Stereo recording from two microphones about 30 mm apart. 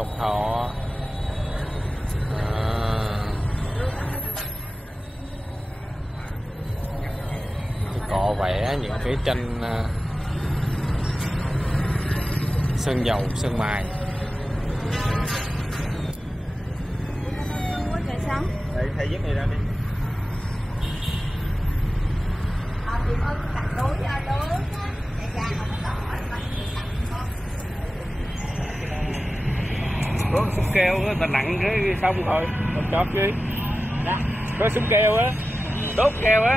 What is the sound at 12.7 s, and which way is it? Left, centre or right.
Speech, centre.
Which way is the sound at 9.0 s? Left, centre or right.
Centre.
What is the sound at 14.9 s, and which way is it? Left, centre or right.
Vehicle, centre.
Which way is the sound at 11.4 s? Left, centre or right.
Left.